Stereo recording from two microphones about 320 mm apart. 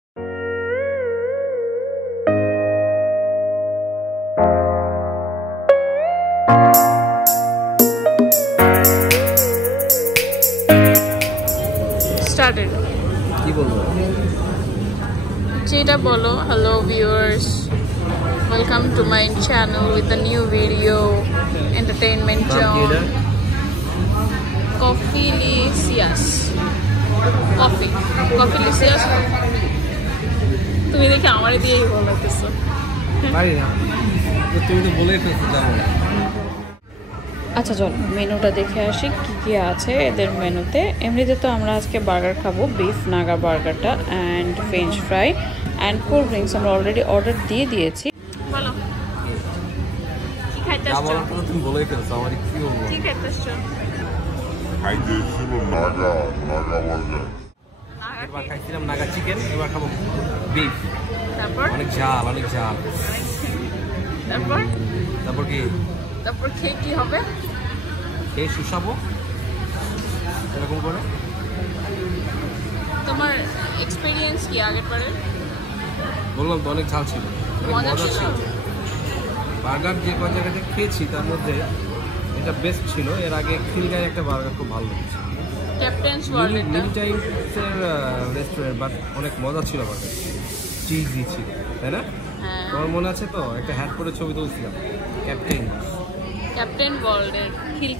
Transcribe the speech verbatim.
Started. কি বলবো? যেটা বলো। Hello viewers, welcome to my channel with a new video, entertainment zone. Coffeelicious. Coffee. Coffeelicious. তুমি দেখে আমারে দিয়েই বলতেছো। পারি না। তুমি তো বলেই ফেলতে যাও। আচ্ছা চল মেনুটা দেখে আসি কি কি আছে এদের মেনুতে। এমনিতে তো আমরা আজকে বার্গার খাবো, beef Naga বার্গারটা and French fry and cold drinks আমরা অলরেডি অর্ডার দিয়ে দিয়েছি। বলো কি খাইতেছো? তুমি বলেই ফেলছো, আমারে কি বলবো? কি খাইতেছো? খাইতেছিল নাগা নাগা বার্গার। এবার খাইছিলাম নাগা চিকেন, এবার খাবো বিফ। তারপর অনেক ঝাল অনেক ঝাল। তারপর তারপর কি? তারপর খেয়ে কি হবে? খেয়ে শুষাবো এরকম করে। তোমার এক্সপেরিয়েন্স কি আগের বারে? বললাম তো অনেক ঝাল ছিল, মজা ছিল। বার্গার যে কোন জায়গাতে খেয়েছি তার মধ্যে এটা বেস্ট ছিল। এর আগে খিলগাঁয়ে একটা বার্গার খুব ভালো লেগেছে, ক্যাপ্টেনস ওয়ার্ল্ড এটা মিলিটাইমসের রেস্টুরেন্ট, বাট অনেক মজা ছিল বার্গার, চিজি ছিল, তাই না? হ্যাঁ তোমার মনে আছে তো? একটা হ্যাট পরে ছবি তুলছিলাম ক্যাপ্টেন ক্যাপ্টেন ওয়ার্ল্ডের খিল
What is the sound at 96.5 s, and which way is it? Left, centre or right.
Speech, centre.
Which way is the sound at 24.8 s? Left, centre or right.
Centre.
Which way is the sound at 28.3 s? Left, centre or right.
Centre.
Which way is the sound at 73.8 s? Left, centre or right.
Centre.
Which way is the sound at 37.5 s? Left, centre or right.
Centre.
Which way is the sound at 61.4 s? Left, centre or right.
Centre.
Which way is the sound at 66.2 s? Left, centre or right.
Centre.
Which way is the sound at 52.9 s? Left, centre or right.
Centre.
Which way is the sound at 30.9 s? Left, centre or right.
Centre.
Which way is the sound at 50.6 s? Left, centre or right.
Centre.